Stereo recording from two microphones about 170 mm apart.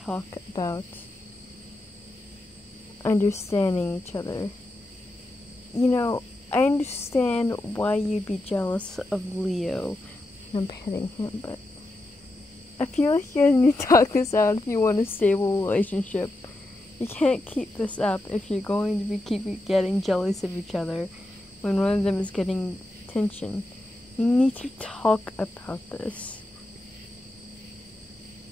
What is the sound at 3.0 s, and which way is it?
Speech, 15° left (ahead or behind).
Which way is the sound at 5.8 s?
15° left (ahead or behind).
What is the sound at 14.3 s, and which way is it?
Speech, 15° left (ahead or behind).